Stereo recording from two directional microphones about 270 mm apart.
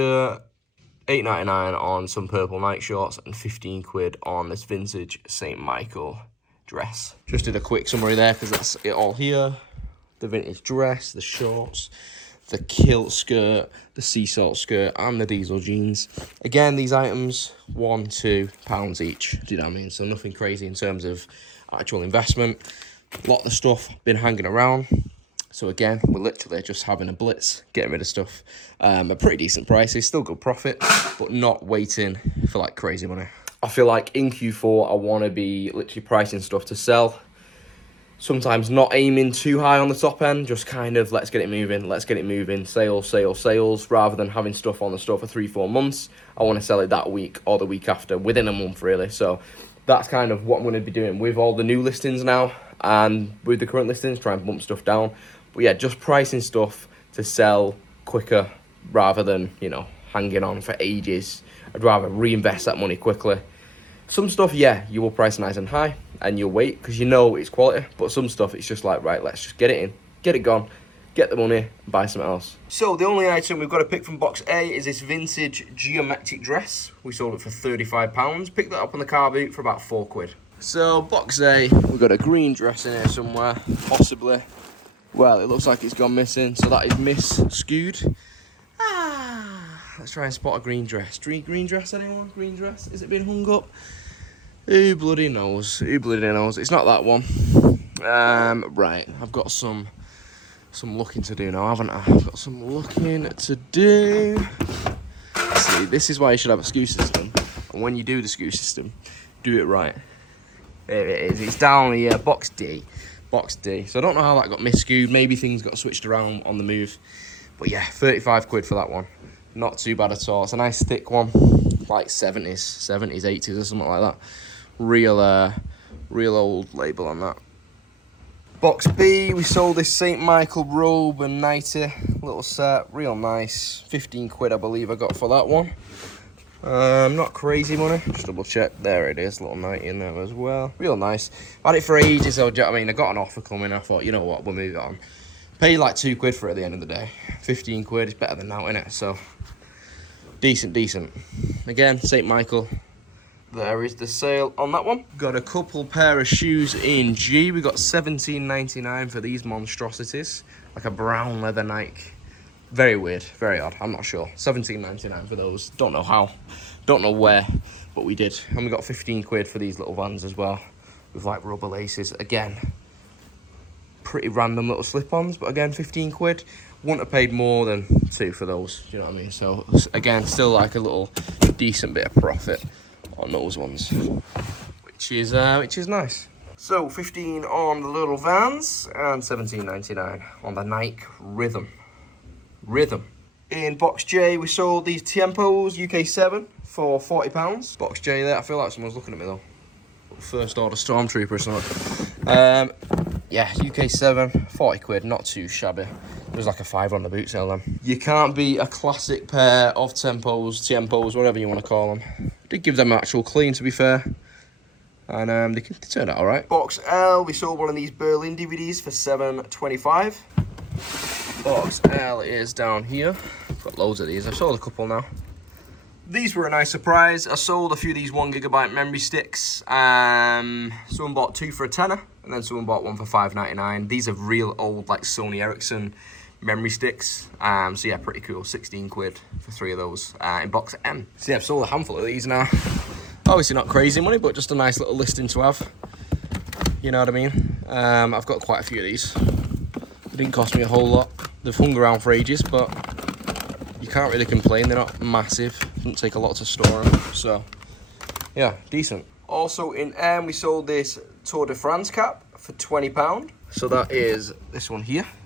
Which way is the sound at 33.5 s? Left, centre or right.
Centre.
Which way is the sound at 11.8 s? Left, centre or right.
Centre.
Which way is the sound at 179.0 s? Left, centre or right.
Right.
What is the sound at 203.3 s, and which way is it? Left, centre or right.
Speech, centre.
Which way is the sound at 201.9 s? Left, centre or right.
Centre.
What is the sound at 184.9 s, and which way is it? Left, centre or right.
Speech, centre.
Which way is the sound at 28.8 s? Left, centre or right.
Right.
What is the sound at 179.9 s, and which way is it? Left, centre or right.
Speech, centre.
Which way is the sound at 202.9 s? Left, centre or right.
Centre.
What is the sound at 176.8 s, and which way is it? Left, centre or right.
Speech, centre.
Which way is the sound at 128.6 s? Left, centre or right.
Centre.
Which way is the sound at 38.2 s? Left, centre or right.
Centre.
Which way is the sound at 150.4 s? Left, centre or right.
Centre.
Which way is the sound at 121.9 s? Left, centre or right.
Centre.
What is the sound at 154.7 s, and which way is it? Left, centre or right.
Speech, centre.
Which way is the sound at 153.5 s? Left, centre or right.
Centre.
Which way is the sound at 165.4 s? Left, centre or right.
Right.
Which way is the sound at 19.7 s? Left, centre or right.
Right.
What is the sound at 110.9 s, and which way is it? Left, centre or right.
Speech, centre.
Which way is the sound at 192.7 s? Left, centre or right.
Centre.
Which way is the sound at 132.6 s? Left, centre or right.
Centre.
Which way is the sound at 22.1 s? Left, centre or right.
Centre.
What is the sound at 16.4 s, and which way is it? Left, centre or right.
Speech, centre.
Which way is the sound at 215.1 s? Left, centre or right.
Centre.